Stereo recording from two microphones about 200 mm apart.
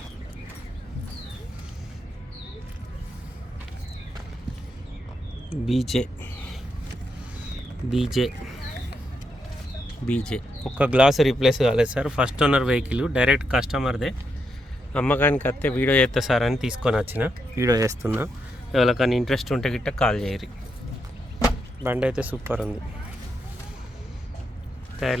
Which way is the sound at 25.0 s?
Centre (ahead or behind).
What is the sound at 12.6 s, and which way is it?
Speech, 5° right (ahead or behind).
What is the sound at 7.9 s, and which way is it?
Speech, centre (ahead or behind).